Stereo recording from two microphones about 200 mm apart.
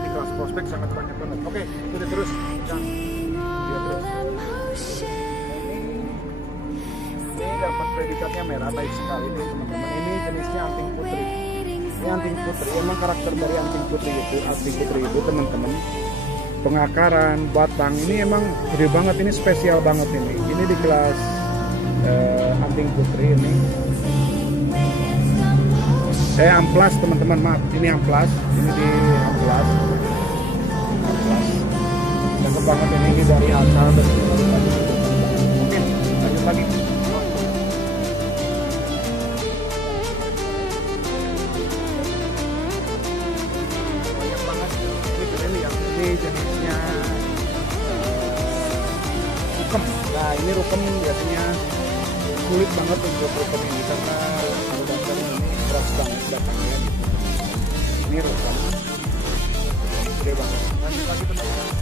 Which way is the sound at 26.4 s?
50° right (ahead or behind).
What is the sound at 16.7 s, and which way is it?
Speech, 50° right (ahead or behind).